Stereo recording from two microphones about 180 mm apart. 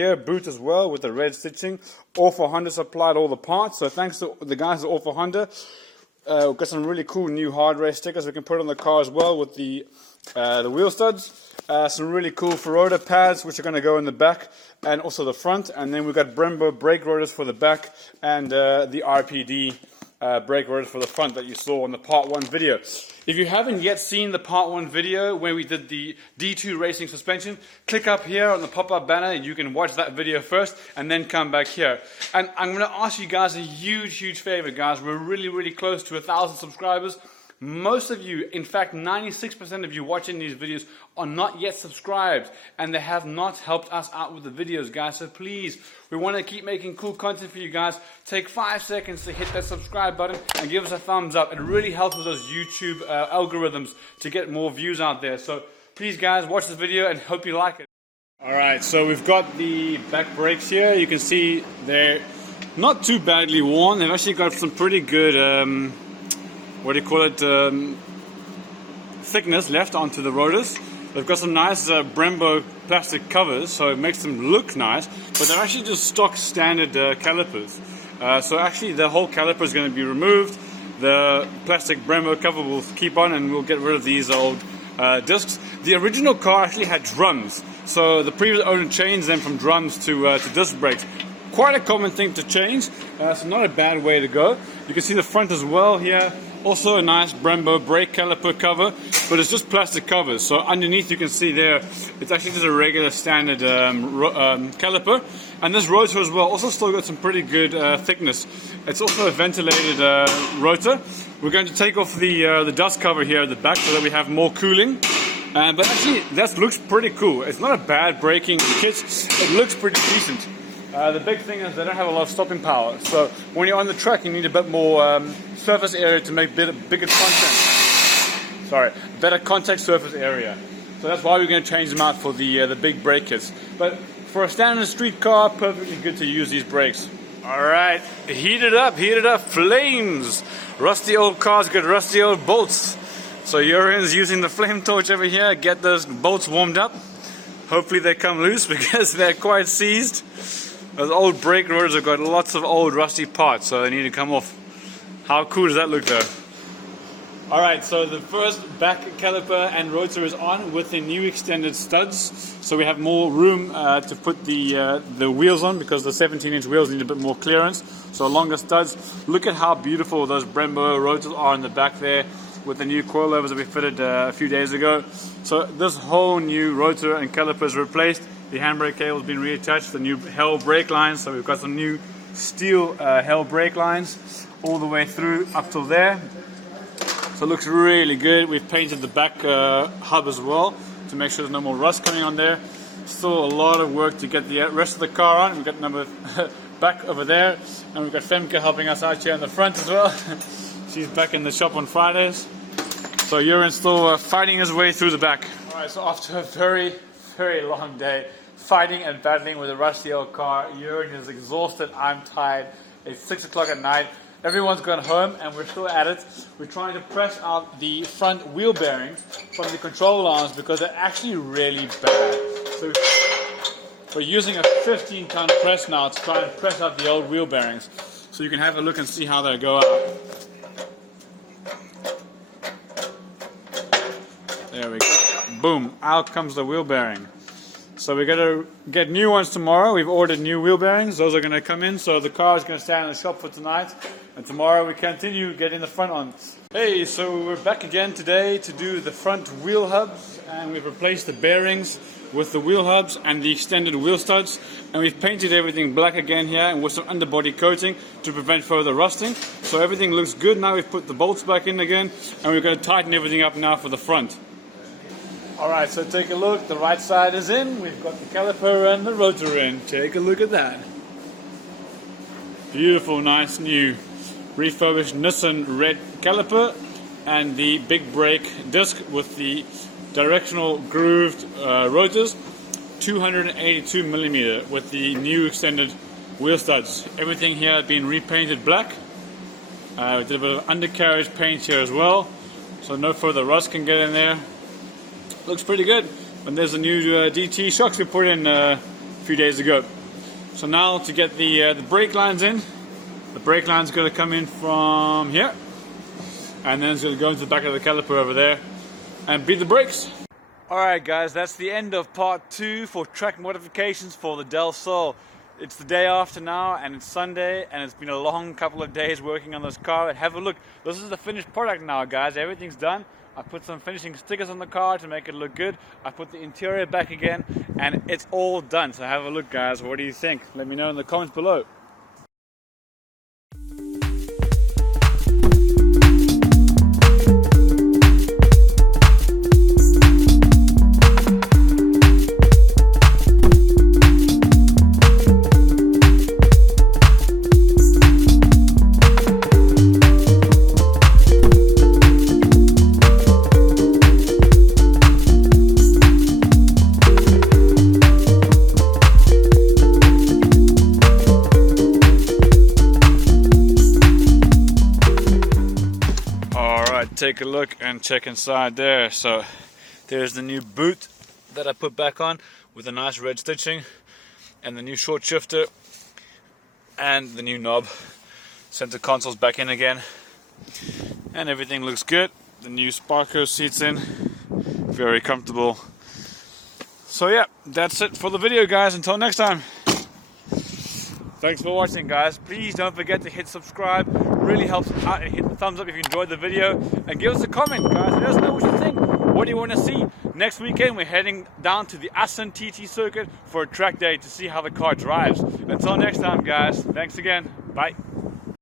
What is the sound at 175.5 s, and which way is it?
Speech, 30° right (ahead or behind).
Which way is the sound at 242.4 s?
20° left (ahead or behind).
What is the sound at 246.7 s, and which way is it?
Speech, 10° right (ahead or behind).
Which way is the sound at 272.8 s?
40° right (ahead or behind).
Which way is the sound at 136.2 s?
30° right (ahead or behind).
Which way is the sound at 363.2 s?
Centre (ahead or behind).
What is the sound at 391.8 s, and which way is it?
Speech, 15° right (ahead or behind).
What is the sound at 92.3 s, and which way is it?
Speech, 45° right (ahead or behind).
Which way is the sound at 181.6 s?
Centre (ahead or behind).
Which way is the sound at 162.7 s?
45° right (ahead or behind).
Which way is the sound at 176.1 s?
20° right (ahead or behind).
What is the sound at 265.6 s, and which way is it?
A man's voice, 20° right (ahead or behind).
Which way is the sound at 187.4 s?
15° right (ahead or behind).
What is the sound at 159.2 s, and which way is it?
Speech, 30° right (ahead or behind).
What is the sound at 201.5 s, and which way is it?
Speech, 30° right (ahead or behind).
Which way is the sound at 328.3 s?
15° right (ahead or behind).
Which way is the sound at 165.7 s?
25° right (ahead or behind).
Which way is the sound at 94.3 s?
25° right (ahead or behind).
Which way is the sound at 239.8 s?
5° left (ahead or behind).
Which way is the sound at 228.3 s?
70° left (ahead or behind).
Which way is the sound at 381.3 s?
Centre (ahead or behind).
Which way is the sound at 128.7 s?
20° right (ahead or behind).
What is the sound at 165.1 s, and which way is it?
Speech, 40° right (ahead or behind).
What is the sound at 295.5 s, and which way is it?
A man's voice, 30° right (ahead or behind).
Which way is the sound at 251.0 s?
55° right (ahead or behind).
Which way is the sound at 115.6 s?
35° right (ahead or behind).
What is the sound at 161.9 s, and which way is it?
A man's voice, 65° right (ahead or behind).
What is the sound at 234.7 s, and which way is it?
A man's voice, centre (ahead or behind).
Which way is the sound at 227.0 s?
35° left (ahead or behind).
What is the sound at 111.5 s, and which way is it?
Speech, 25° right (ahead or behind).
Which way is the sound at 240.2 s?
20° left (ahead or behind).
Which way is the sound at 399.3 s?
10° right (ahead or behind).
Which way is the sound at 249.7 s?
20° right (ahead or behind).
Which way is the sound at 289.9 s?
30° right (ahead or behind).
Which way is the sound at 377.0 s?
10° right (ahead or behind).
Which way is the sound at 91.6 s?
20° right (ahead or behind).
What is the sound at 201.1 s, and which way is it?
Speech, 45° right (ahead or behind).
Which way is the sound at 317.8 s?
Centre (ahead or behind).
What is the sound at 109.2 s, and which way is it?
Speech, 5° right (ahead or behind).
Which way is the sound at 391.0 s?
55° right (ahead or behind).